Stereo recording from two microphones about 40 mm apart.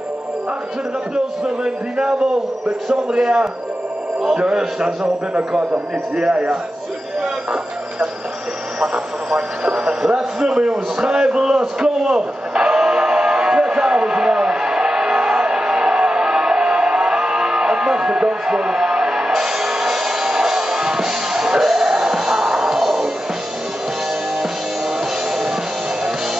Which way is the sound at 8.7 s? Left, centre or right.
Centre.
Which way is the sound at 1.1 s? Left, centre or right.
Right.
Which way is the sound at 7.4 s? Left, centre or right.
Right.